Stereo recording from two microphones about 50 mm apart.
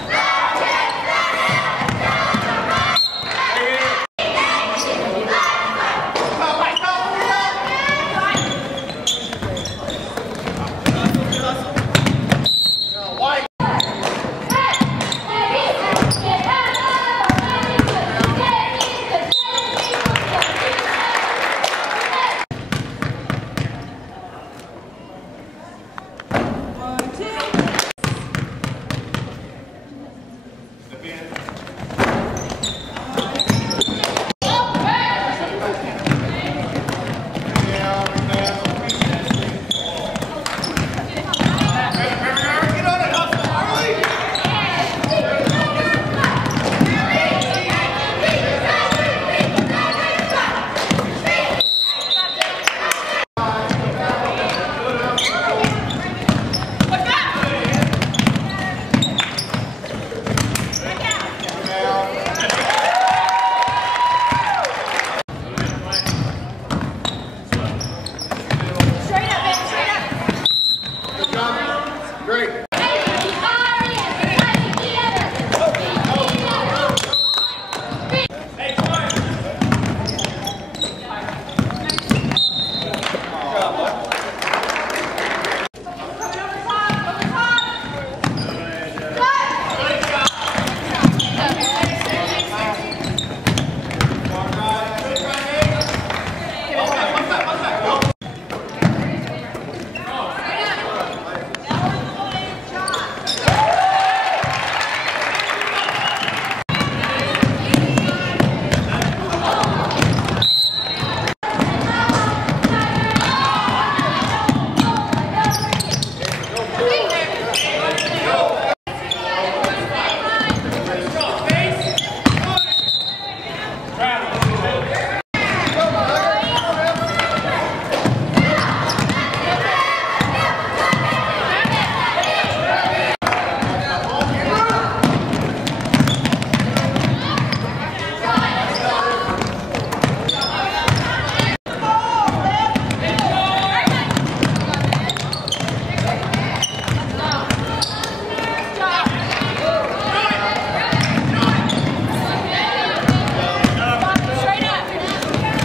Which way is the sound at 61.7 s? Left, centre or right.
Centre.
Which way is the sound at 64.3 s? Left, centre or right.
Centre.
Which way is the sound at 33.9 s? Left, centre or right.
Centre.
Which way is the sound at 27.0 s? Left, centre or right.
Centre.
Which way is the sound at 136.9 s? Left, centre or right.
Centre.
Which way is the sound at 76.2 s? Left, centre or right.
Centre.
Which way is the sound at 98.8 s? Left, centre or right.
Centre.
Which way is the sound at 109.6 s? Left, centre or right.
Centre.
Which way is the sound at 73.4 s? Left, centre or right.
Right.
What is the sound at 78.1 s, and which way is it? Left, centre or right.
Basketball bounce, centre.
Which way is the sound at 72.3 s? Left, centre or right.
Centre.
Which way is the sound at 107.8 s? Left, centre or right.
Centre.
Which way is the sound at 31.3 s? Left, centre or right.
Centre.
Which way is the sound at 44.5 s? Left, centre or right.
Centre.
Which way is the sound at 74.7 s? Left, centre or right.
Right.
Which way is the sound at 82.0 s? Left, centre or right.
Centre.